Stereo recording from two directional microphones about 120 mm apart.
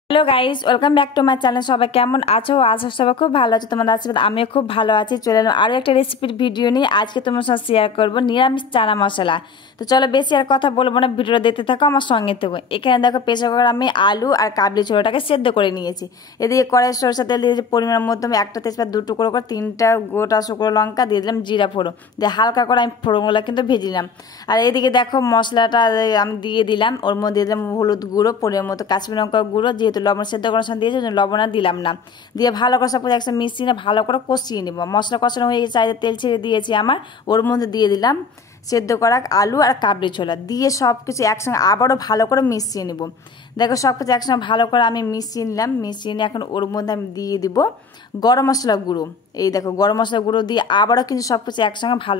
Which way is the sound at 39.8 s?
40° left (ahead or behind).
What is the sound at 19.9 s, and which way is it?
A woman's voice, 20° left (ahead or behind).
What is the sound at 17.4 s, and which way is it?
A woman's voice, 35° left (ahead or behind).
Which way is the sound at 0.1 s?
45° left (ahead or behind).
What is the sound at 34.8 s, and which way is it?
A woman's voice, 35° left (ahead or behind).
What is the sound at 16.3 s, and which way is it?
Speech, 30° left (ahead or behind).